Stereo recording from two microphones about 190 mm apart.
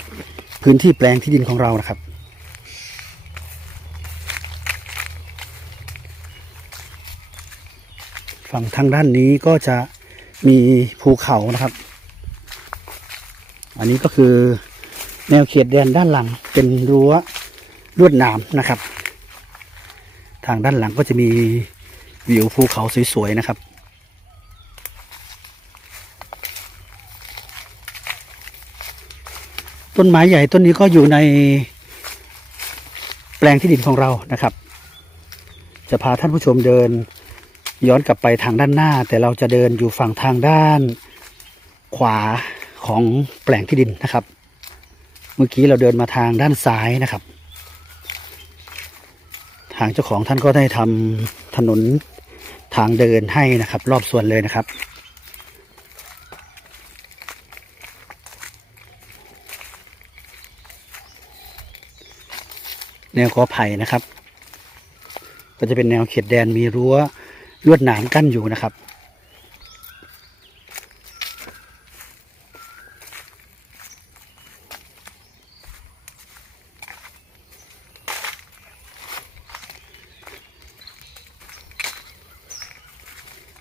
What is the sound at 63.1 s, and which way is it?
Speech, 5° right (ahead or behind).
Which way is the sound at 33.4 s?
Centre (ahead or behind).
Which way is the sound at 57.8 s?
5° left (ahead or behind).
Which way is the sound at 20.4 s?
10° right (ahead or behind).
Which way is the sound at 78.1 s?
5° right (ahead or behind).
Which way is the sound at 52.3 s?
10° left (ahead or behind).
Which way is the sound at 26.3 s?
30° left (ahead or behind).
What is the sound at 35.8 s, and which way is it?
Speech, 10° left (ahead or behind).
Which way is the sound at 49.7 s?
Centre (ahead or behind).